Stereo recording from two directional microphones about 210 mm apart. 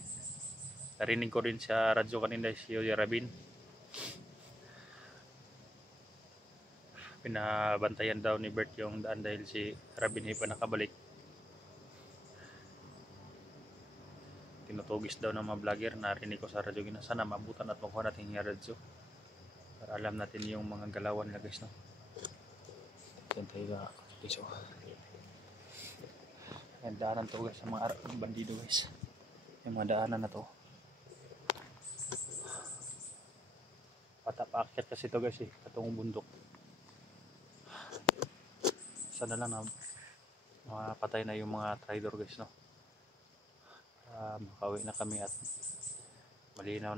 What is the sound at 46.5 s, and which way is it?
Speech, centre (ahead or behind).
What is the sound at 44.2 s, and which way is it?
Speech, 5° right (ahead or behind).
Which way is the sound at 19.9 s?
5° right (ahead or behind).